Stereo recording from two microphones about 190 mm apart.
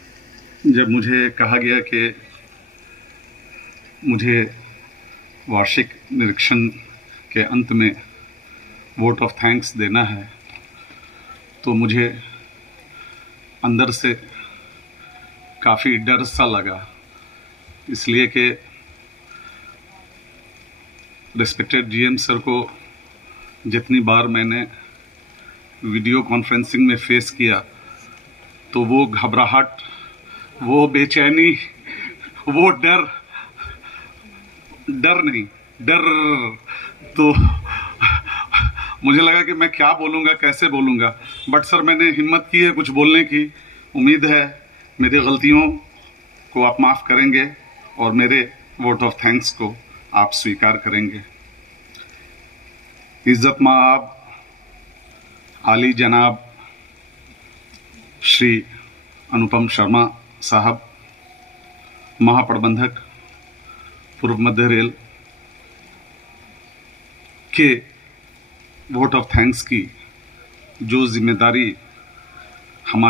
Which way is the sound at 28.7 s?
35° right (ahead or behind).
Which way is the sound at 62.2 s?
40° right (ahead or behind).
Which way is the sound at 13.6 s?
40° right (ahead or behind).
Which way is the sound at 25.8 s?
40° right (ahead or behind).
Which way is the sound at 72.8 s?
40° right (ahead or behind).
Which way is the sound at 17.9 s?
35° right (ahead or behind).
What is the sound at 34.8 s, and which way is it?
A man's voice, 45° right (ahead or behind).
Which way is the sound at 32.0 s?
35° right (ahead or behind).